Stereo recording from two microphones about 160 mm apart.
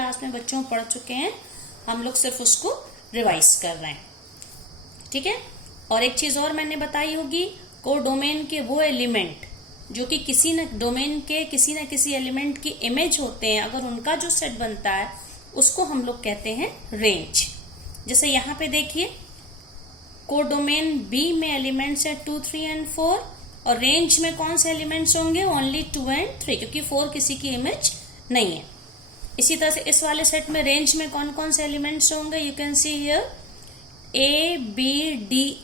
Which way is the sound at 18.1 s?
55° left (ahead or behind).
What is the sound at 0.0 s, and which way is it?
A woman's voice, 50° left (ahead or behind).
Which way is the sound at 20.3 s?
55° left (ahead or behind).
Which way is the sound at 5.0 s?
60° left (ahead or behind).